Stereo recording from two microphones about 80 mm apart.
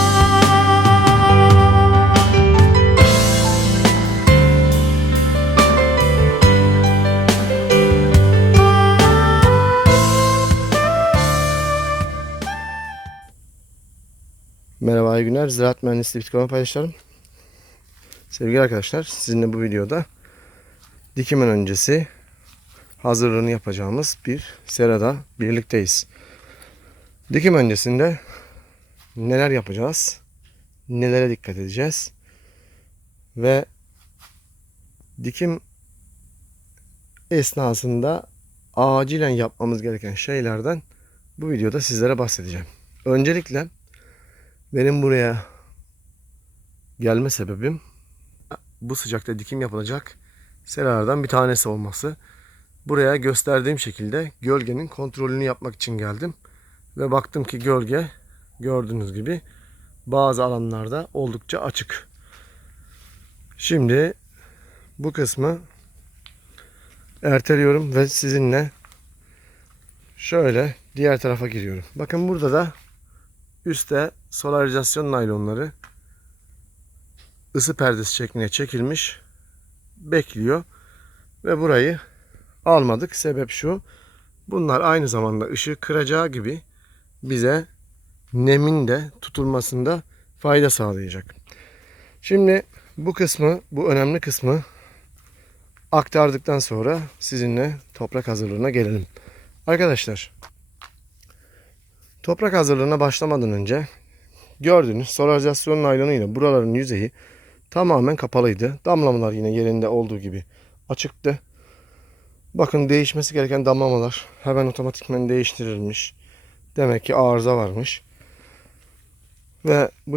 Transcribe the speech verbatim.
Merhaba, iyi günler. Ziraat mühendisliği Bitcoin paylaşıyorum. Sevgili arkadaşlar, sizinle bu videoda dikimin öncesi hazırlığını yapacağımız bir serada birlikteyiz. Dikim öncesinde neler yapacağız, nelere dikkat edeceğiz ve dikim esnasında acilen yapmamız gereken şeylerden bu videoda sizlere bahsedeceğim. Öncelikle benim buraya gelme sebebim bu sıcakta dikim yapılacak seralardan bir tanesi olması. Buraya gösterdiğim şekilde gölgenin kontrolünü yapmak için geldim. Ve baktım ki gölge gördüğünüz gibi bazı alanlarda oldukça açık. Şimdi bu kısmı erteliyorum ve sizinle şöyle diğer tarafa giriyorum. Bakın burada da üstte solarizasyon naylonları ısı perdesi şeklinde çekilmiş bekliyor ve burayı almadık. Sebep şu: bunlar aynı zamanda ışığı kıracağı gibi bize nemin de tutulmasında fayda sağlayacak. Şimdi bu kısmı, bu önemli kısmı aktardıktan sonra sizinle toprak hazırlığına gelelim. Arkadaşlar, toprak hazırlığına başlamadan önce gördüğünüz solarizasyon naylonu ile buraların yüzeyi tamamen kapalıydı. Damlamalar yine yerinde olduğu gibi açıktı. Bakın, değişmesi gereken damlamalar hemen otomatikman değiştirilmiş. Demek ki arıza varmış. Ve bu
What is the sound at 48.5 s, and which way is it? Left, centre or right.
Speech, left.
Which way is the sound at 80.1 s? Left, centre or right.
Left.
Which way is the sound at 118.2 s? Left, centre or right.
Left.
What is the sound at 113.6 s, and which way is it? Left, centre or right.
Speech, centre.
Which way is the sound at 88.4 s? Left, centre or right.
Left.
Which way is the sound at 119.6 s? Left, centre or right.
Left.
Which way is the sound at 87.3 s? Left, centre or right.
Left.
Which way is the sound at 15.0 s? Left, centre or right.
Left.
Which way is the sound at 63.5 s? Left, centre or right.
Left.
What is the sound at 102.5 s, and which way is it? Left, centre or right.
Speech, left.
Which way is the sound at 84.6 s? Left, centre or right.
Centre.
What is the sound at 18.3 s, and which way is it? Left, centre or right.
Speech, left.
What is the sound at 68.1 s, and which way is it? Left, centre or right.
Speech, left.